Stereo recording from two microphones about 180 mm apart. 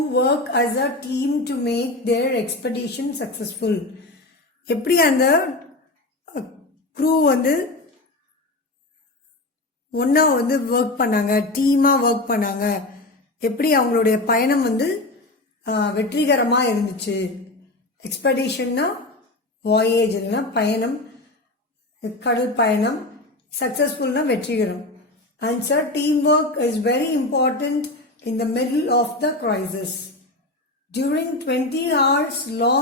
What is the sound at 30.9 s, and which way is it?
A woman's voice, 65° left (ahead or behind).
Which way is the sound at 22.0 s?
70° left (ahead or behind).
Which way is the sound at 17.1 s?
80° left.